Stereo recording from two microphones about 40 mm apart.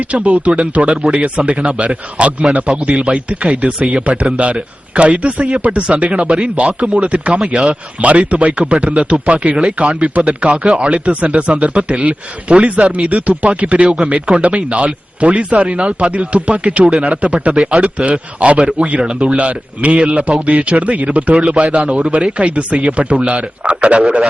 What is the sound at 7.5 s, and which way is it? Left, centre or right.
Speech, centre.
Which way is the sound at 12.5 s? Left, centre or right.
Right.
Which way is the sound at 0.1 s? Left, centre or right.
Right.